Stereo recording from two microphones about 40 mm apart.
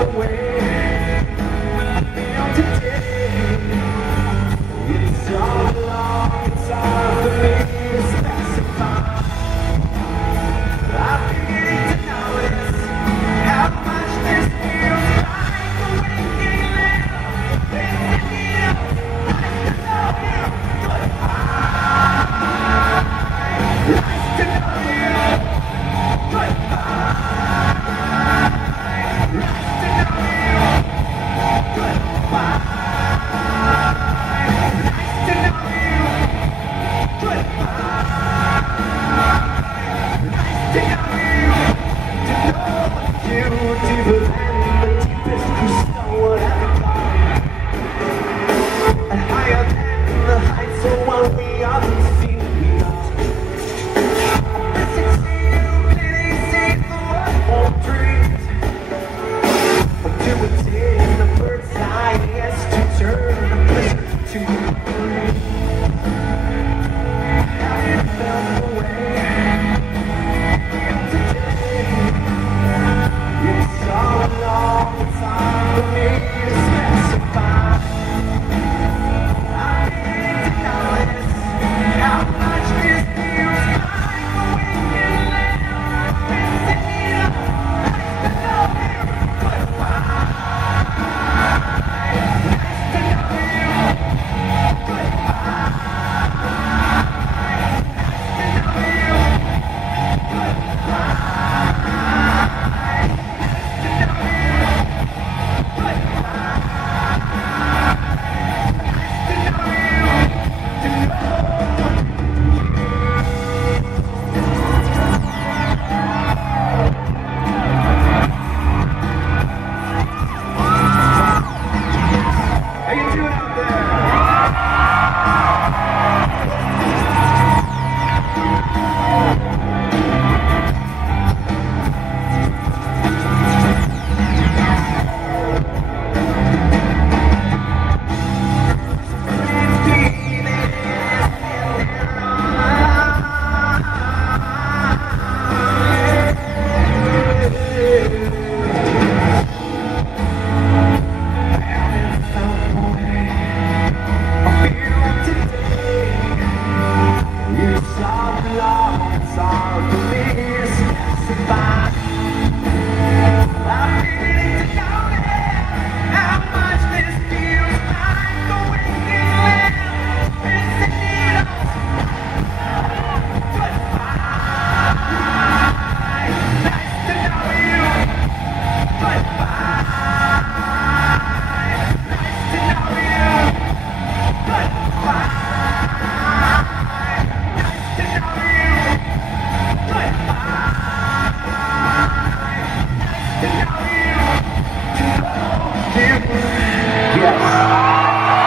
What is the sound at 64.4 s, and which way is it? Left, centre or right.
Music, centre.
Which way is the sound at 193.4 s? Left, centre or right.
Centre.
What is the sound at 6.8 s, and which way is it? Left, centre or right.
Music, centre.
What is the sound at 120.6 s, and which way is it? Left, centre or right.
Music, centre.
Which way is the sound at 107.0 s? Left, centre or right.
Centre.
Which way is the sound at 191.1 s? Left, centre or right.
Centre.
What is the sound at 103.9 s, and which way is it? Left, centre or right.
Music, centre.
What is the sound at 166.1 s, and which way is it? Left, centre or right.
Music, left.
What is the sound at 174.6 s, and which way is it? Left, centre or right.
Music, centre.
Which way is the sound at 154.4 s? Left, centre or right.
Centre.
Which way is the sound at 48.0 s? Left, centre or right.
Centre.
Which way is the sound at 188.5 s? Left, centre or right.
Centre.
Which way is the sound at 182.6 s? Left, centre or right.
Centre.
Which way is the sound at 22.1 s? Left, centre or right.
Centre.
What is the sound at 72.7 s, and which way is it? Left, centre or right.
Music, centre.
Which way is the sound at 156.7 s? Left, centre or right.
Centre.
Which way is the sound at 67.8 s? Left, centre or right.
Centre.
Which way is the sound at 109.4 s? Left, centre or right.
Centre.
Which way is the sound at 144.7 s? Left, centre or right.
Centre.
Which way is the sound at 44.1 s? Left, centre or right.
Centre.